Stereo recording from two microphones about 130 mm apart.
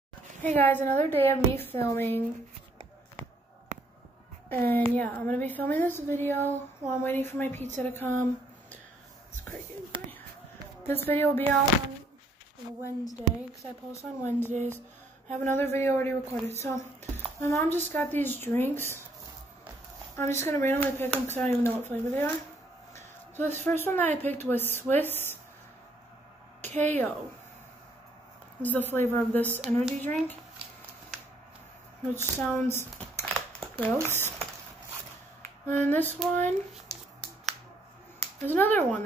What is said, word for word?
Hey guys, another day of me filming. And yeah, I'm gonna be filming this video while I'm waiting for my pizza to come. It's crazy. This video will be out on, on Wednesday, because I post on Wednesdays. I have another video already recorded. So, my mom just got these drinks. I'm just gonna randomly pick them because I don't even know what flavor they are. So this first one that I picked was Swiss K O. This is the flavor of this energy drink, which sounds gross. And then this one, there's another one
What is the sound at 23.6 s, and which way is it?
A woman's voice, 15° left (ahead or behind).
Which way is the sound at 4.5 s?
15° left (ahead or behind).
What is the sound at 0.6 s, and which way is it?
A woman's voice, 15° left (ahead or behind).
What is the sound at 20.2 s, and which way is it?
A woman's voice, 20° left (ahead or behind).